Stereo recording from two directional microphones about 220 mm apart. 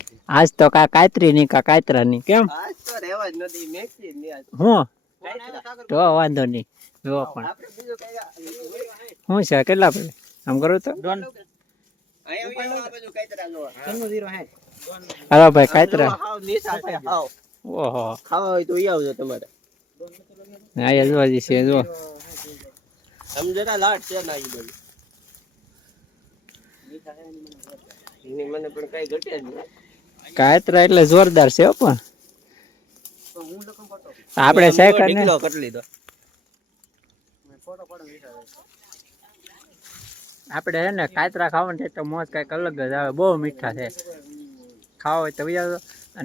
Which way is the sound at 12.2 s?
45° right (ahead or behind).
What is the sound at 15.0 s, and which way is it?
Speech, 5° left (ahead or behind).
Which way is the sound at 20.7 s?
20° left (ahead or behind).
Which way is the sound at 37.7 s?
10° left (ahead or behind).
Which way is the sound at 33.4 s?
25° right (ahead or behind).